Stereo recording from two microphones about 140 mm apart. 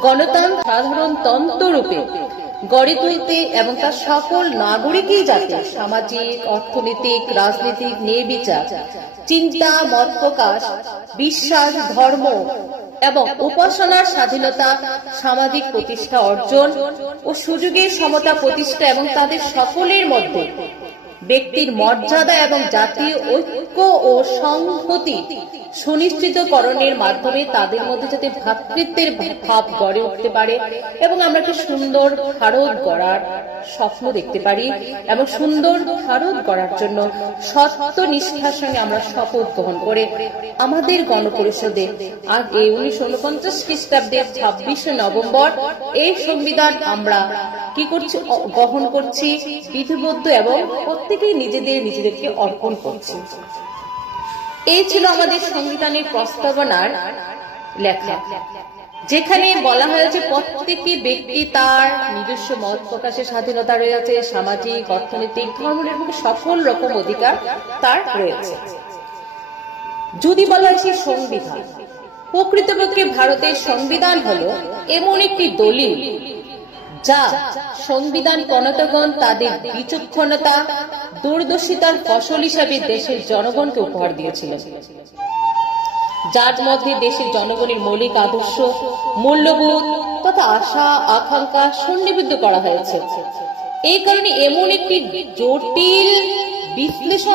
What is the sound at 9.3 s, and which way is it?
A woman's voice, 70° right (ahead or behind).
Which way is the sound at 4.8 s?
70° right (ahead or behind).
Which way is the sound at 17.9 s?
60° right (ahead or behind).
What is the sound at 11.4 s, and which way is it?
A woman's voice, 70° right (ahead or behind).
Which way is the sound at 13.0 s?
70° right (ahead or behind).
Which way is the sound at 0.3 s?
75° right (ahead or behind).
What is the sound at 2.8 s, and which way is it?
A woman's voice, 70° right (ahead or behind).